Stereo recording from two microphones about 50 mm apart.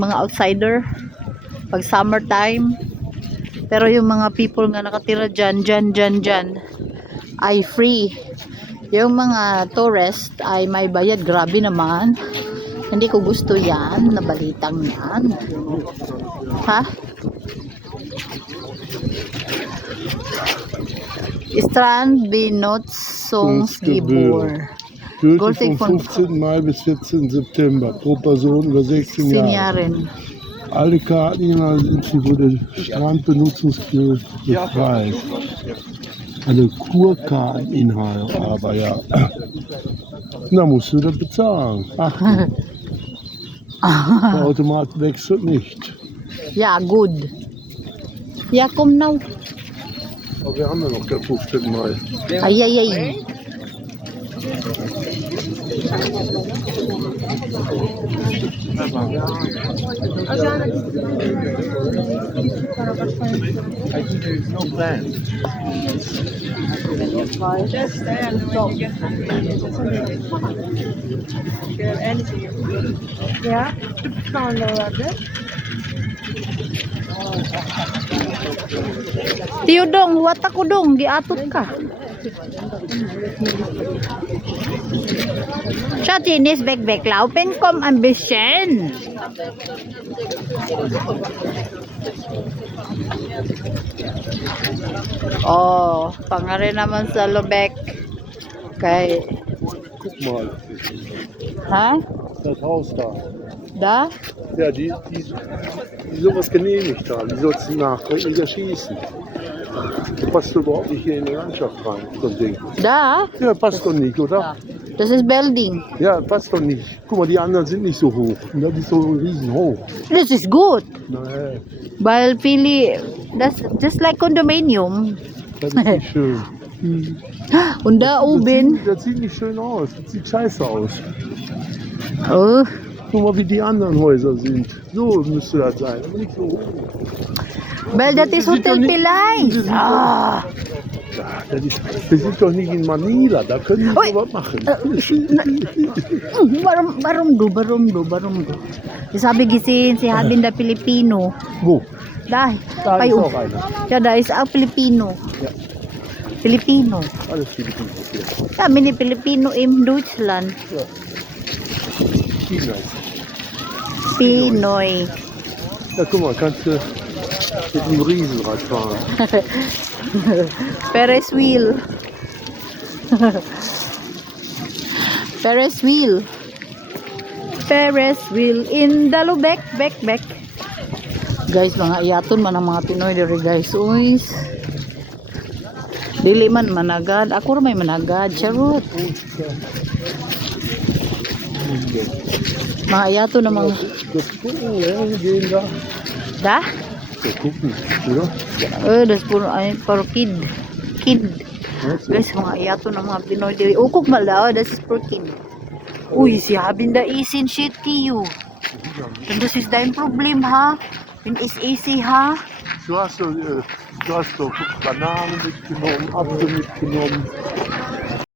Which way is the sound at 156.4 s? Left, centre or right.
Right.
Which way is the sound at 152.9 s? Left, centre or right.
Right.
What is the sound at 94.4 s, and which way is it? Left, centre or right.
Speech, left.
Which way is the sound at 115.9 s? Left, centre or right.
Right.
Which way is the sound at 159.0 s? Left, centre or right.
Right.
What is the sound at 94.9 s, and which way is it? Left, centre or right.
Speech, left.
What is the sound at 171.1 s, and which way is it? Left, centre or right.
Speech, right.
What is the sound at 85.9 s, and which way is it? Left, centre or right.
Speech, right.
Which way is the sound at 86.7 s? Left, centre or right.
Right.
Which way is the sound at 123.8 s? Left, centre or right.
Right.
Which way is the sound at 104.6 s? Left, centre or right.
Right.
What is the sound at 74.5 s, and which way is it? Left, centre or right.
Speech, left.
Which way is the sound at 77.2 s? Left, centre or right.
Left.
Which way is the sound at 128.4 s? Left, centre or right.
Right.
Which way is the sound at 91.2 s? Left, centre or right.
Left.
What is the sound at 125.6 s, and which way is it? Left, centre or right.
Speech, right.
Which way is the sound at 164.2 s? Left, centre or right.
Right.